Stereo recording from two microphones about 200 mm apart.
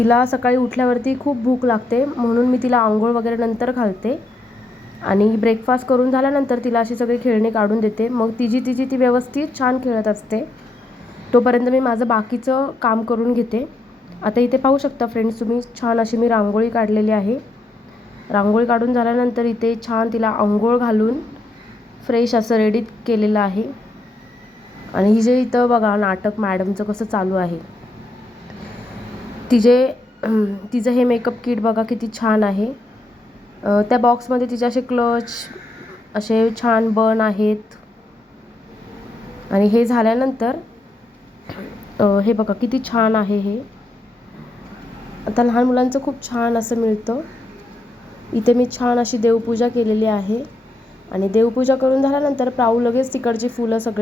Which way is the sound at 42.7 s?
5° left (ahead or behind).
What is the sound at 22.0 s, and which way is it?
A woman's voice, centre (ahead or behind).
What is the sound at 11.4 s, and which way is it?
A woman's voice, centre (ahead or behind).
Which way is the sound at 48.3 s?
10° left (ahead or behind).